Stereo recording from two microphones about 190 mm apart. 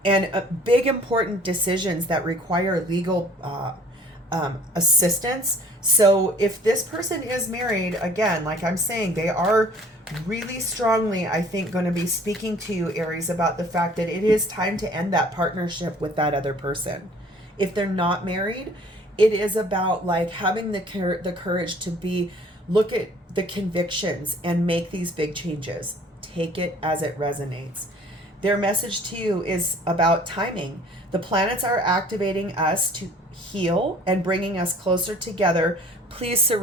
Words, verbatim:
And uh, big important decisions that require legal uh, um, assistance. So if this person is married, again, like I'm saying, they are really strongly, I think, going to be speaking to you, Aries, about the fact that it is time to end that partnership with that other person. If they're not married, it is about like having the cur- the courage to be, look at the convictions and make these big changes. Take it as it resonates. Their message to you is about timing. The planets are activating us to heal and bringing us closer together. Please surrender.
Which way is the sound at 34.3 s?
25° right (ahead or behind).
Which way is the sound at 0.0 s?
25° right (ahead or behind).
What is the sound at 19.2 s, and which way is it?
A woman's voice, 25° right (ahead or behind).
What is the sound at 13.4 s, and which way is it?
A woman's voice, 20° right (ahead or behind).